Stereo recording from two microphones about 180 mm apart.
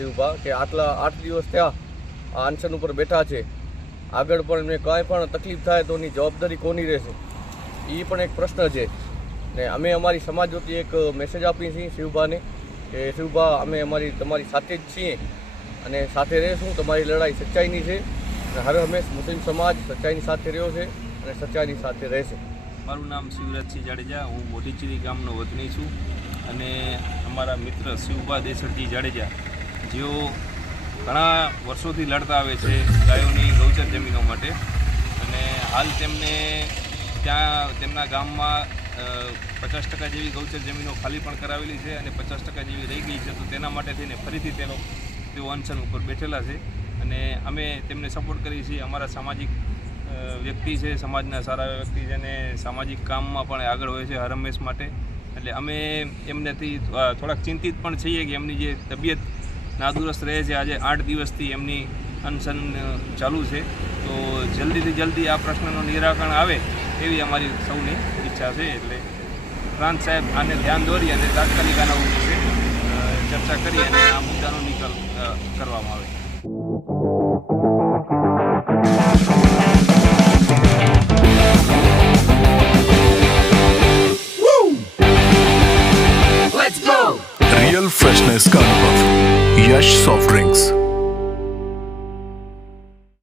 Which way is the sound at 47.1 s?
5° left (ahead or behind).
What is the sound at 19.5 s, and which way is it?
Speech, 5° left (ahead or behind).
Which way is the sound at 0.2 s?
10° left (ahead or behind).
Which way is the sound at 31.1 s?
5° left (ahead or behind).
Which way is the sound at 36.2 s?
45° left (ahead or behind).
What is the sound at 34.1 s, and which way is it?
Speech, 5° left (ahead or behind).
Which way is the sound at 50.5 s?
5° left (ahead or behind).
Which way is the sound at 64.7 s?
5° left (ahead or behind).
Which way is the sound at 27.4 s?
5° left (ahead or behind).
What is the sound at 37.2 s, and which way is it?
Speech, 5° left (ahead or behind).